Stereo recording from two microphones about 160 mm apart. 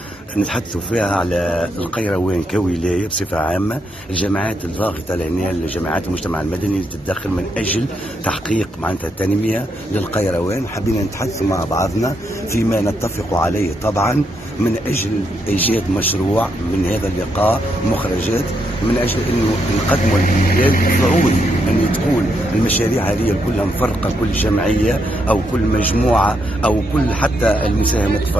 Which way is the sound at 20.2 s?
60° left (ahead or behind).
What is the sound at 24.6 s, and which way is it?
A man's voice, centre (ahead or behind).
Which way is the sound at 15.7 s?
10° left (ahead or behind).